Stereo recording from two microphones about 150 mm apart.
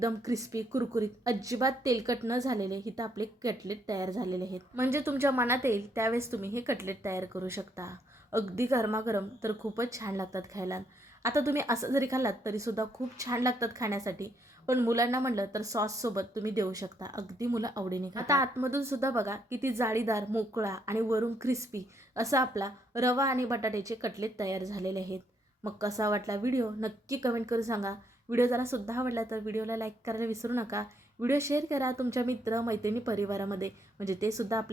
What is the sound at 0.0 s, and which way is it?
Speech, 20° right (ahead or behind).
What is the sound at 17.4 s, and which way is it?
A woman's voice, 20° right (ahead or behind).